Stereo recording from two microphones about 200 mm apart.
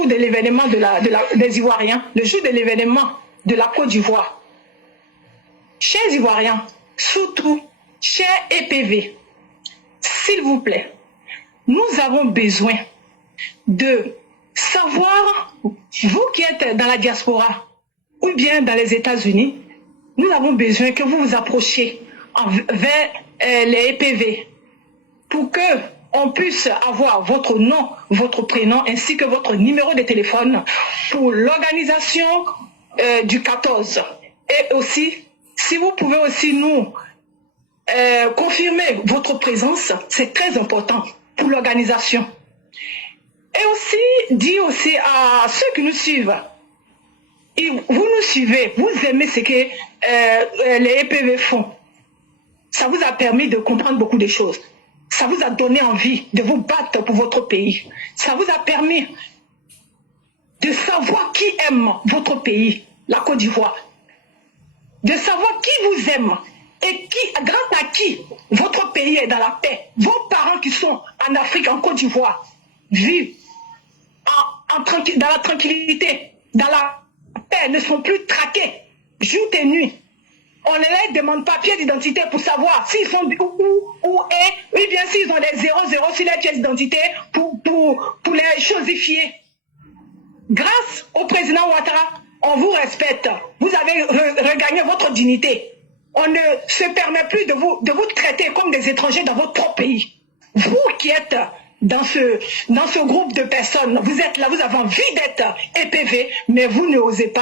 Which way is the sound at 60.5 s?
50° right (ahead or behind).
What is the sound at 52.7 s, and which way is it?
Speech, 50° right (ahead or behind).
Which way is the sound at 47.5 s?
50° right (ahead or behind).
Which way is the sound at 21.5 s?
50° right (ahead or behind).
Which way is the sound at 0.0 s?
50° right (ahead or behind).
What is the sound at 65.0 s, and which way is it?
Speech, 50° right (ahead or behind).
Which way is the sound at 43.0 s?
55° right (ahead or behind).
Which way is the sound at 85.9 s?
50° right (ahead or behind).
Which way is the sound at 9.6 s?
50° right (ahead or behind).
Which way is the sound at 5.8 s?
50° right (ahead or behind).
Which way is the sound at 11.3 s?
50° right (ahead or behind).